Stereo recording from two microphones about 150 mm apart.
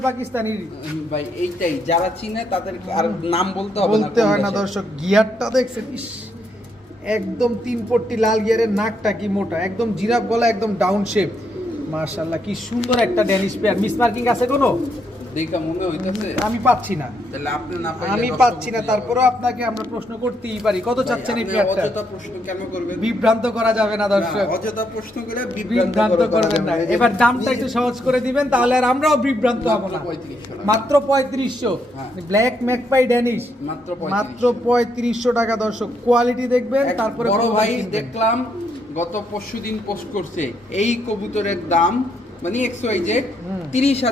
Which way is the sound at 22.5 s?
60° left (ahead or behind).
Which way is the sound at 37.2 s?
50° left (ahead or behind).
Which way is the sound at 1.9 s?
40° left (ahead or behind).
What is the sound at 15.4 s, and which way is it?
A man's voice, 55° left (ahead or behind).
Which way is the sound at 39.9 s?
55° left (ahead or behind).